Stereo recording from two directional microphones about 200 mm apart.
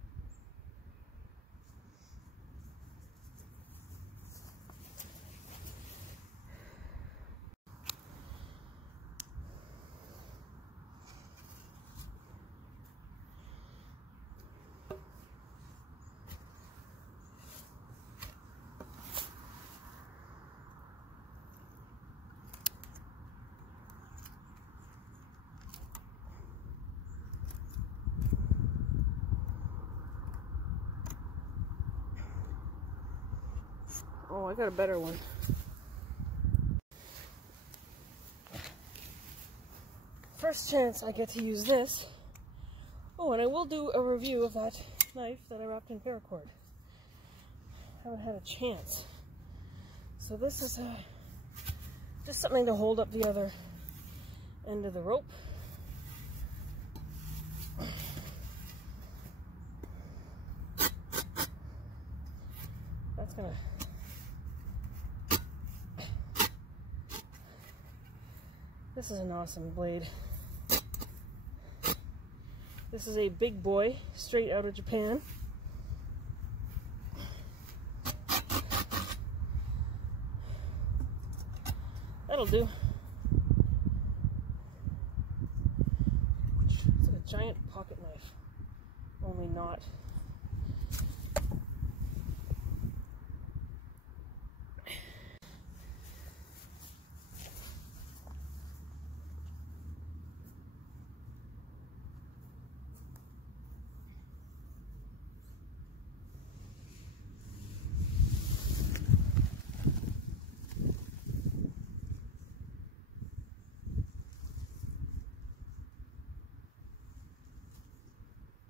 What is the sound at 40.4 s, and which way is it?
Speech, 15° right (ahead or behind).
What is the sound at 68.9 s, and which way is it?
Speech, 20° right (ahead or behind).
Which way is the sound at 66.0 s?
25° right (ahead or behind).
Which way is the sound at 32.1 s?
10° right (ahead or behind).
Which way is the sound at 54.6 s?
25° right (ahead or behind).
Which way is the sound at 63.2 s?
25° right (ahead or behind).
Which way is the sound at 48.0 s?
25° right (ahead or behind).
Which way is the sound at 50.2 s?
25° right (ahead or behind).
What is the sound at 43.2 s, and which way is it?
Speech, 25° right (ahead or behind).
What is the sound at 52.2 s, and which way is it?
Speech, 10° right (ahead or behind).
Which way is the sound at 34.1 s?
15° right (ahead or behind).